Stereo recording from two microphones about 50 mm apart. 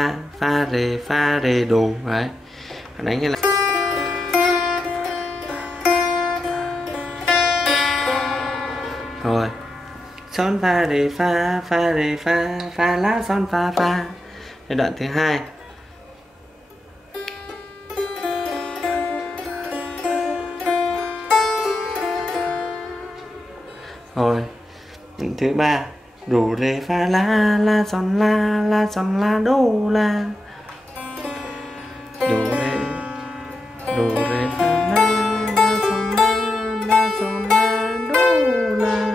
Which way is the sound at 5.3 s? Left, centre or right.
Centre.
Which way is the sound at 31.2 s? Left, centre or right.
Centre.